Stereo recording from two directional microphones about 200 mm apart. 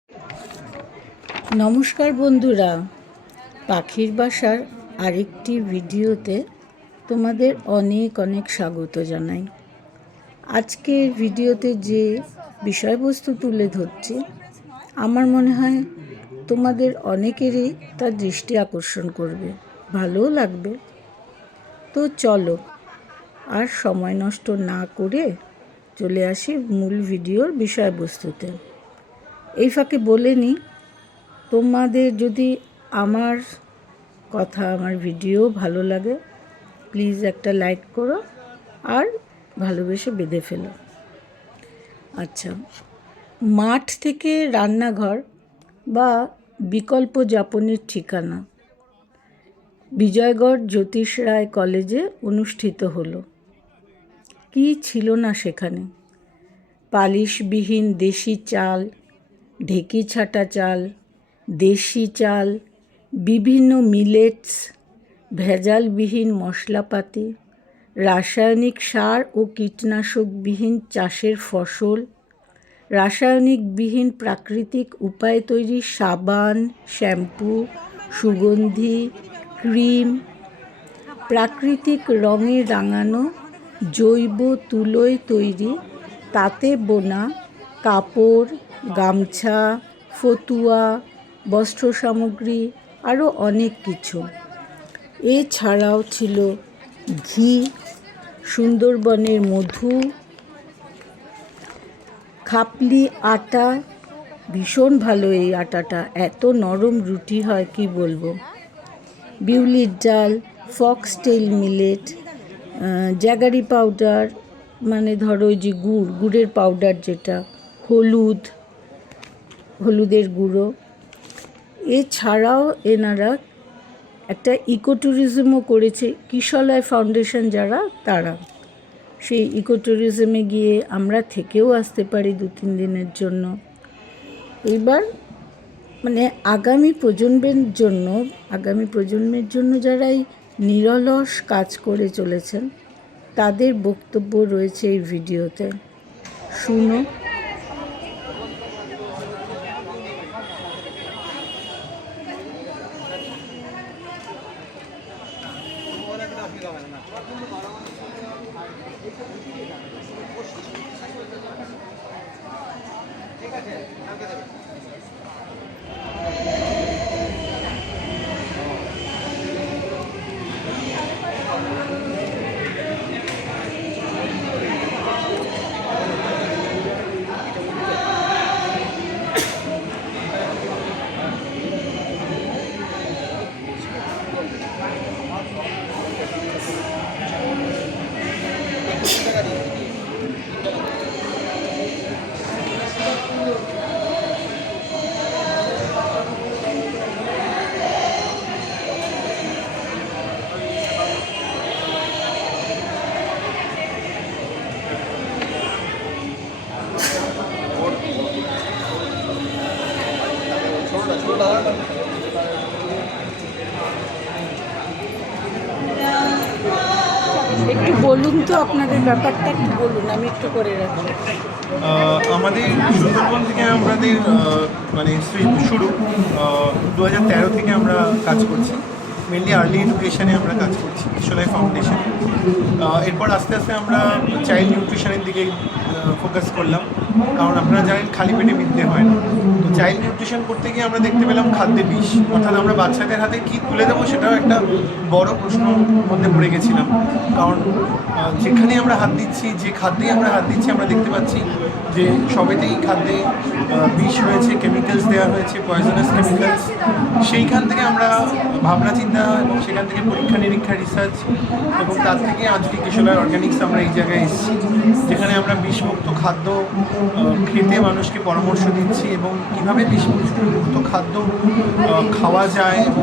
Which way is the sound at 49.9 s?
5° left (ahead or behind).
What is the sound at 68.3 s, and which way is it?
A woman's voice, 10° left (ahead or behind).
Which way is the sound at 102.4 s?
15° left (ahead or behind).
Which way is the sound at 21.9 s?
15° left (ahead or behind).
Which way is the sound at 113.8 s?
15° left (ahead or behind).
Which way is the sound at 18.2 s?
50° right (ahead or behind).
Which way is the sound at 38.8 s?
10° left (ahead or behind).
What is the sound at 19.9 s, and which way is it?
A woman's voice, 15° left (ahead or behind).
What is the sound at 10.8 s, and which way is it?
A woman's voice, 15° left (ahead or behind).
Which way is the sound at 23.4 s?
15° left (ahead or behind).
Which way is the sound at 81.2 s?
10° left (ahead or behind).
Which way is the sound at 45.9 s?
15° left (ahead or behind).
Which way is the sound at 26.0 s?
10° left (ahead or behind).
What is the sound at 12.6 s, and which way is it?
A woman's voice, 15° left (ahead or behind).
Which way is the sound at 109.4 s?
15° left (ahead or behind).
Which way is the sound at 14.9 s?
10° left (ahead or behind).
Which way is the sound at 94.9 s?
20° left (ahead or behind).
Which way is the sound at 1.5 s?
20° left (ahead or behind).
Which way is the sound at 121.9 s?
20° left (ahead or behind).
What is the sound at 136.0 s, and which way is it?
Speech, 20° left (ahead or behind).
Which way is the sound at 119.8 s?
15° left (ahead or behind).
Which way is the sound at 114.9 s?
5° left (ahead or behind).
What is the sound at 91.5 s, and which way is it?
A woman's voice, 10° left (ahead or behind).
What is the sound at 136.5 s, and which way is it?
A woman's voice, 20° left (ahead or behind).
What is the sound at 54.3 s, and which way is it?
Speech, 10° left (ahead or behind).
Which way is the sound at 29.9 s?
10° left (ahead or behind).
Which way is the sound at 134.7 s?
20° left (ahead or behind).